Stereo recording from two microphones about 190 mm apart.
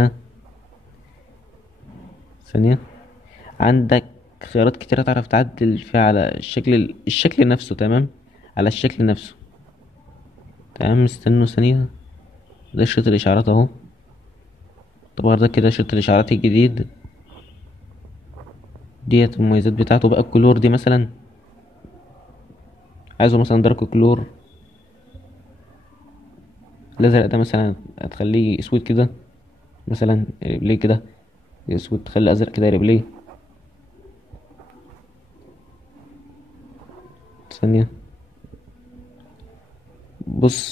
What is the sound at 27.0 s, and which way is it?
Speech, 30° left (ahead or behind).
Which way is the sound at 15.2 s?
60° left (ahead or behind).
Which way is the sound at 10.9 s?
70° left (ahead or behind).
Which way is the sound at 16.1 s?
30° left (ahead or behind).